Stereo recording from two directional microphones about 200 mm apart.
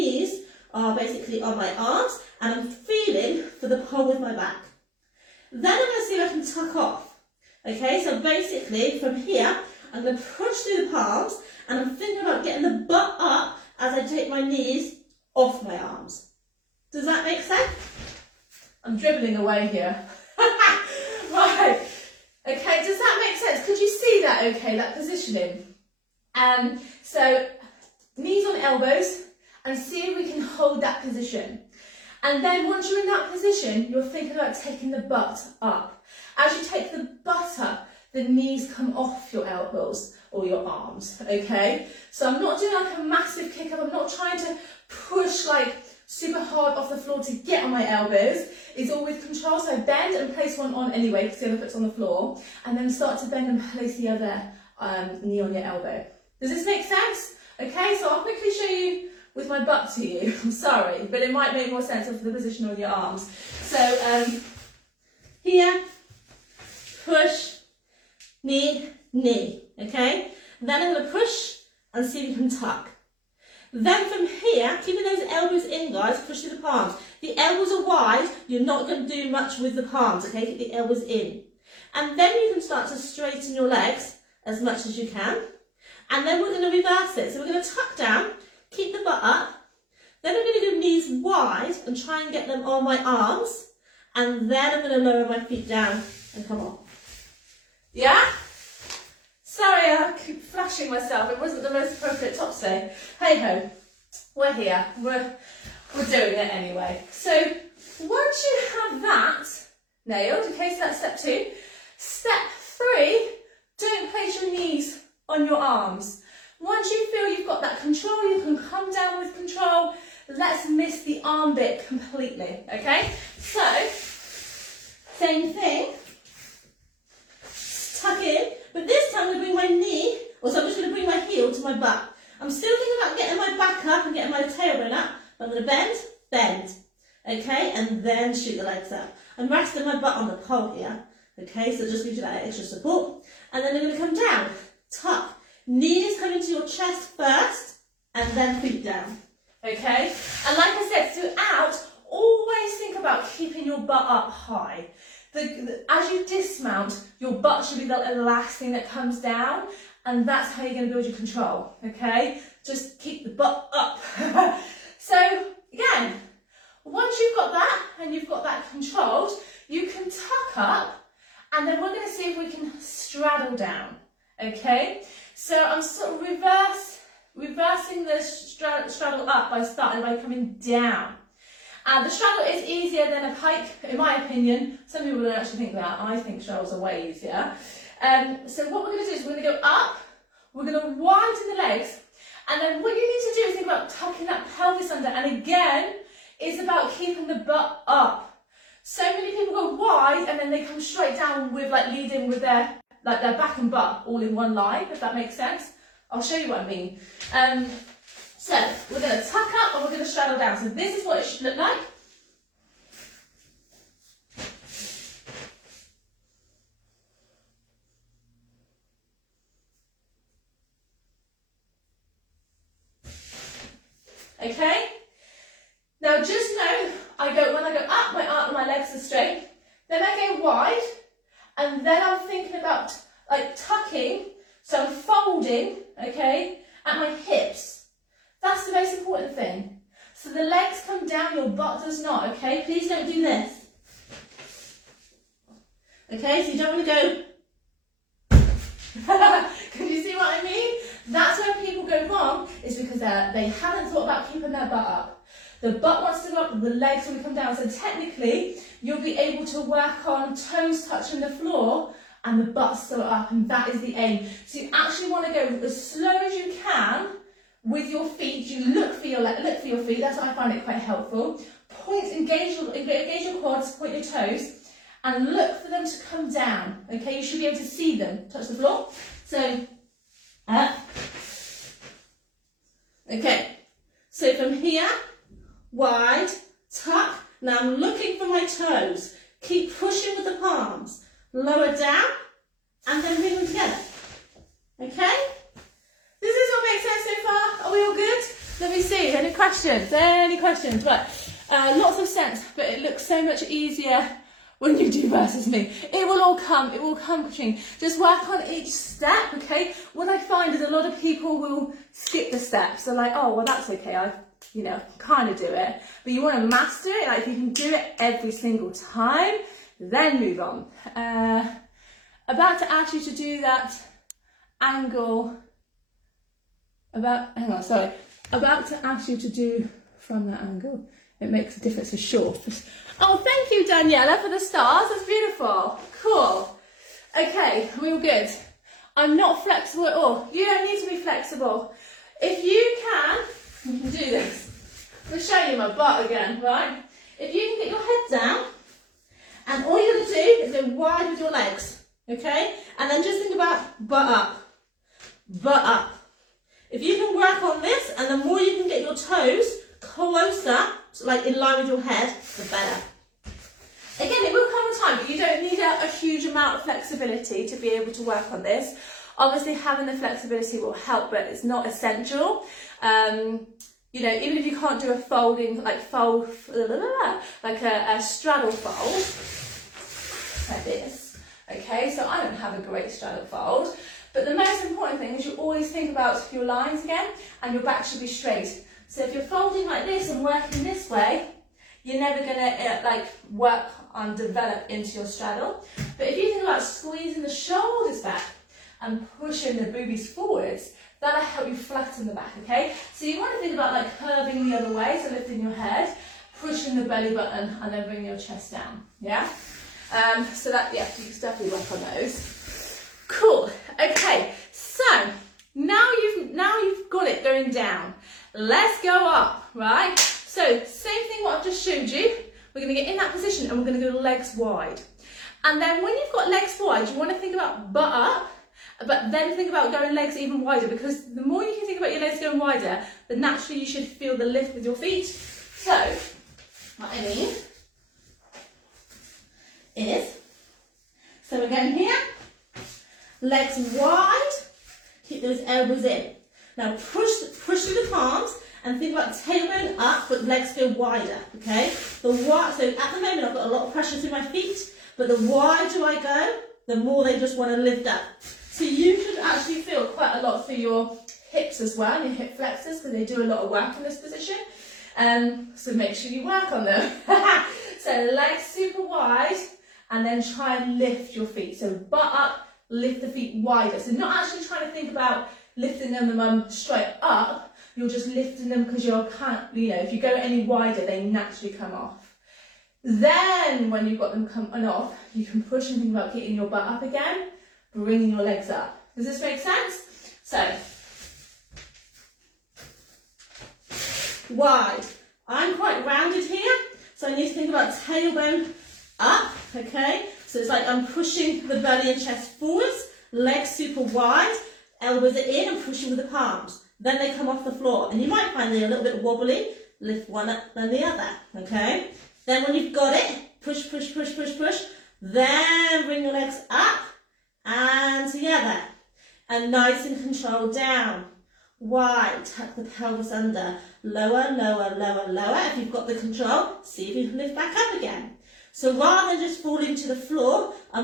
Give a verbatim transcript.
knees are basically on my arms, and I'm feeling for the pole with my back. Then I'm going to see if I can tuck off. Okay, so basically from here, I'm going to push through the palms, and I'm thinking about getting the butt up as I take my knees off my arms. Does that make sense? I'm dribbling away here. Right. Okay, does that make sense? Could you see that okay, that positioning? Um, so, knees on elbows, and see if we can hold that position. And then once you're in that position, you're thinking about taking the butt up. As you take the butt up, the knees come off your elbows or your arms, okay? So I'm not doing like a massive kick up, I'm not trying to push like super hard off the floor to get on my elbows. It's all with control, so I bend and place one on anyway because the other foot's on the floor, and then start to bend and place the other um, knee on your elbow. Does this make sense? Okay, so I'll quickly show you with my butt to you. I'm sorry, but it might make more sense of the position of your arms. So um, here, push, knee, knee, okay? Then I'm going to push and see if you can tuck. Then from here, keeping those elbows in, guys, push through the palms. The elbows are wide, you're not going to do much with the palms, okay? Keep the elbows in. And then you can start to straighten your legs as much as you can. And then we're going to reverse it. So we're going to tuck down, keep the butt up. Then I'm going to go knees wide and try and get them on my arms. And then I'm going to lower my feet down and come on. Yeah? Sorry, I keep flashing myself. It wasn't the most appropriate top today. Hey ho, we're here. We're, we're doing it anyway. So once you have that nailed, okay, so that's step two. Step three, don't place your knees on your arms. Once you feel you've got that control, you can come down with control. Let's miss the arm bit completely, okay? So, same thing. Tuck in, but this time I'm going to bring my knee, or so I'm just going to bring my heel to my butt. I'm still thinking about getting my back up and getting my tailbone up, but I'm going to bend, bend, okay, and then shoot the legs up. I'm resting my butt on the pole here, okay, so just gives you that extra support. And then I'm going to come down, tuck, knees coming to your chest first, and then feet down, okay? And like I said, throughout, always think about keeping your butt up high. The, the, as you dismount, your butt should be the last thing that comes down, and that's how you're going to build your control, okay? Just keep the butt up. So, again, once you've got that, and you've got that controlled, you can tuck up, and then we're going to see if we can straddle down, okay? So I'm sort of reverse, reversing the straddle, straddle up by starting by coming down. Uh, the straddle is easier than a pike, in my opinion. Some people don't actually think that. I think straddles are way easier. Um, so what we're going to do is we're going to go up, we're going to widen the legs, and then what you need to do is think about tucking that pelvis under. And again, it's about keeping the butt up. So many people go wide and then they come straight down with like leading with their like their back and butt all in one line, if that makes sense. I'll show you what I mean. Um, So, we're going to tuck up and we're going to straddle down. So this is what it should look like. Okay? Now just know, I go when I go up, my arm, my legs are straight. Then I go wide, and then I'm thinking about like tucking, so I'm folding, okay, at my hips. That's the most important thing. So the legs come down, your butt does not, okay? Please don't do this. Okay, so you don't want to go... Can you see what I mean? That's where people go wrong, is because they haven't thought about keeping their butt up. The butt wants to go up, the legs want to come down. So technically, you'll be able to work on toes touching the floor and the butt still up, and that is the aim. So you actually want to go as slow as you can with your feet. You look for your look for your feet. That's why I find it quite helpful. Point, engage your engage your quads, point your toes, and look for them to come down. Okay, you should be able to see them touch the floor. So up, Okay, so from here, wide, tuck. Now I'm looking for my toes. Keep pushing with the palms. Lower down, and then bring them together. Okay? Does this all make sense so far? Are we all good? Let me see. Any questions? Any questions? Right. Uh, lots of sense, but it looks so much easier when you do versus me. It will all come. It will come, pushing. Just work on each step, okay? What I find is a lot of people will skip the steps. They're like, oh, well, that's okay. I, you know, kind of do it. But you want to master it. Like, if you can do it every single time, then move on. Uh, about to ask you to do that angle. About, hang on, sorry. About to ask you to do from that angle. It makes a difference for sure. Oh, thank you, Daniela, for the stars. That's beautiful. Cool. Okay, we're all good. I'm not flexible at all. You don't need to be flexible. If you can, you can do this. I'm going to show you my butt again, right? If you can get your head down, and all you're going to do is go wide with your legs, okay? And then just think about butt up, butt up. If you can work on this, and the more you can get your toes closer, like in line with your head, the better. Again, it will come in time, but you don't need a, a huge amount of flexibility to be able to work on this. Obviously, having the flexibility will help, but it's not essential. Um, you know, even if you can't do a folding, like fold, like a, a straddle fold, like this. Okay, so I don't have a great straddle fold, but the most important thing is you always think about your lines again, and your back should be straight. So if you're folding like this and working this way, you're never going to uh, like work and develop into your straddle. But if you think about squeezing the shoulders back and pushing the boobies forwards, that'll help you flatten the back, okay? So you want to think about like curving the other way, so lifting your head, pushing the belly button, and then bringing your chest down, yeah? Um, so that, yeah, you can definitely work on those. Cool, okay, so now you've, now you've got it going down. Let's go up, right? So, same thing what I've just showed you. We're going to get in that position and we're going to go legs wide. And then when you've got legs wide, you want to think about butt up, but then think about going legs even wider, because the more you can think about your legs going wider, then naturally you should feel the lift with your feet. So, what I mean is, so we're going here, legs wide, keep those elbows in. Now push, push through the palms and think about tailbone up, but legs go wider, okay? The wide, so at the moment I've got a lot of pressure through my feet, but the wider I go, the more they just want to lift up. So you should actually feel quite a lot through your hips as well, your hip flexors, because they do a lot of work in this position. Um, so make sure you work on them. So legs super wide, and then try and lift your feet. So butt up, lift the feet wider. So not actually trying to think about lifting them um, straight up, you're just lifting them because you're can't, you know, if you go any wider, they naturally come off. Then when you've got them coming off, you can push and think about getting your butt up again, bringing your legs up. Does this make sense? So, wide. I'm quite rounded here, so I need to think about tailbone up, okay? So it's like I'm pushing the belly and chest forwards, legs super wide, elbows are in and pushing with the palms. Then they come off the floor. And you might find they're a little bit wobbly. Lift one up, then the other, okay? Then when you've got it, push, push, push, push, push. Then bring your legs up and together. And nice and controlled down. Wide, tuck the pelvis under. Lower, lower, lower, lower. If you've got the control, see if you can lift back up again. So rather than just falling to the floor, I'm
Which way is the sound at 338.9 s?
35° left (ahead or behind).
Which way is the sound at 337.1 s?
15° left (ahead or behind).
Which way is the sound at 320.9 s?
25° left (ahead or behind).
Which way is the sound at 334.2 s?
5° left (ahead or behind).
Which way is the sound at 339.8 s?
20° left (ahead or behind).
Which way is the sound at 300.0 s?
30° left (ahead or behind).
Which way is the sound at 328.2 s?
45° left (ahead or behind).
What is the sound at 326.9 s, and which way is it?
A woman's voice, 30° left (ahead or behind).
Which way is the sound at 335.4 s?
15° left (ahead or behind).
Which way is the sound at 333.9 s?
20° left (ahead or behind).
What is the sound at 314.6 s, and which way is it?
A woman's voice, 15° left (ahead or behind).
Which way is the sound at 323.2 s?
30° left (ahead or behind).